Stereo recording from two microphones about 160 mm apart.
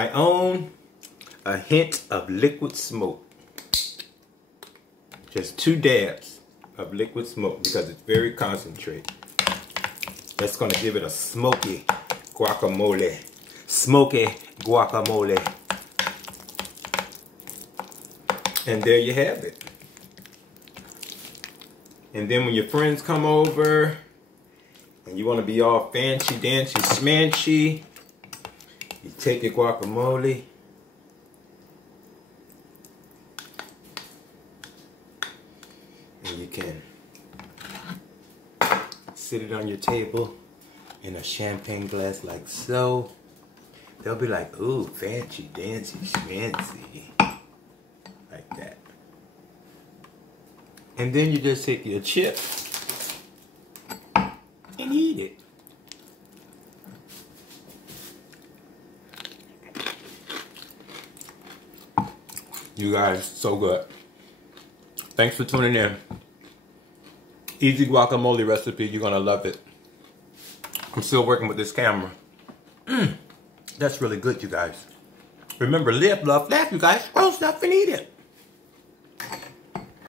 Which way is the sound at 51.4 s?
30° right (ahead or behind).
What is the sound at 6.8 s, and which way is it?
Speech, 10° left (ahead or behind).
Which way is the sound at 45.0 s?
15° right (ahead or behind).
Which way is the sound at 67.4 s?
20° right (ahead or behind).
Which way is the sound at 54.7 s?
30° right (ahead or behind).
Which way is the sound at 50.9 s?
15° right (ahead or behind).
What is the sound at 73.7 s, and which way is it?
Speech, 10° right (ahead or behind).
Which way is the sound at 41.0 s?
40° right (ahead or behind).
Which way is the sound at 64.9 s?
30° right (ahead or behind).